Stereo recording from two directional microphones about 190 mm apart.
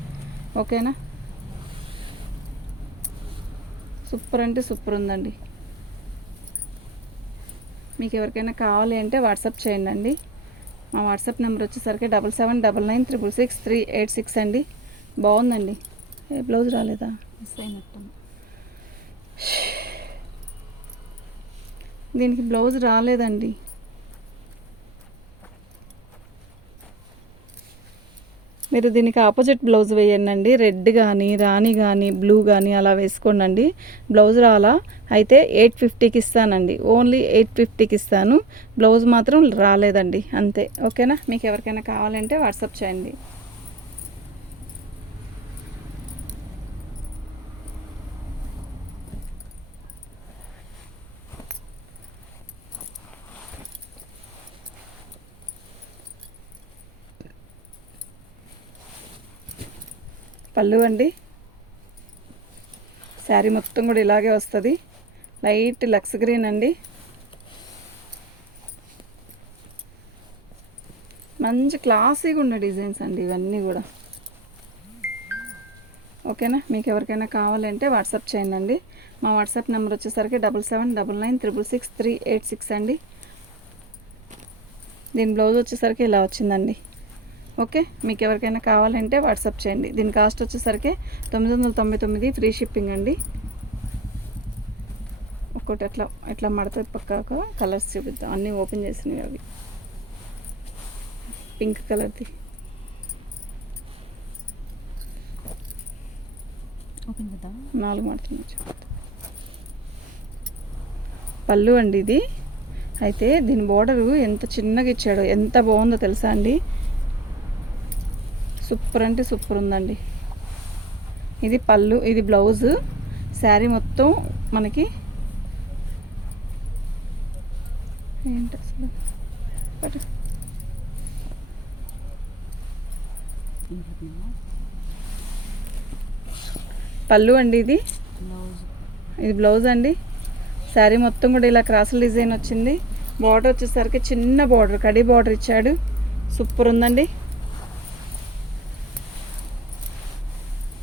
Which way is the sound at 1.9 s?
25° right (ahead or behind).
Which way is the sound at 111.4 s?
50° right (ahead or behind).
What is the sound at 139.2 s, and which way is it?
Speech, 50° right (ahead or behind).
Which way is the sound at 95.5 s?
55° right (ahead or behind).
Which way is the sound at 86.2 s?
50° right (ahead or behind).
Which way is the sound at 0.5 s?
55° right (ahead or behind).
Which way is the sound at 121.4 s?
55° right (ahead or behind).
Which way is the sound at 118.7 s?
55° right (ahead or behind).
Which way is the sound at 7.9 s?
55° right (ahead or behind).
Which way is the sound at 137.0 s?
50° right (ahead or behind).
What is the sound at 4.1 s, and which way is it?
Speech, 55° right (ahead or behind).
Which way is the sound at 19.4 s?
55° right (ahead or behind).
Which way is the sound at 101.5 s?
55° right (ahead or behind).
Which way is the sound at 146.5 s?
35° right (ahead or behind).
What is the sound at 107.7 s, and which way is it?
Speech, 55° right (ahead or behind).